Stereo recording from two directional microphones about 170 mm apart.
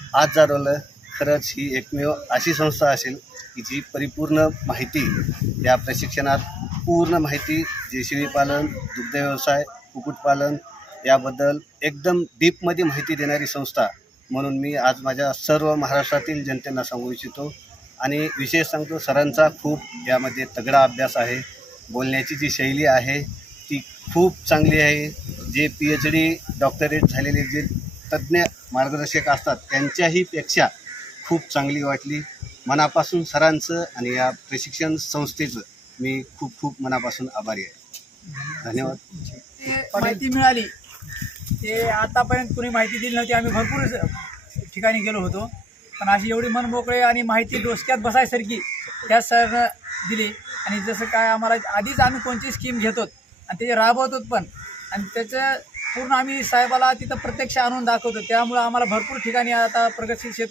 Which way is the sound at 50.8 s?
10° left (ahead or behind).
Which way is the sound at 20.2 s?
Centre (ahead or behind).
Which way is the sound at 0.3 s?
Centre (ahead or behind).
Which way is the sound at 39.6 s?
25° left (ahead or behind).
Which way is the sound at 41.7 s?
15° left (ahead or behind).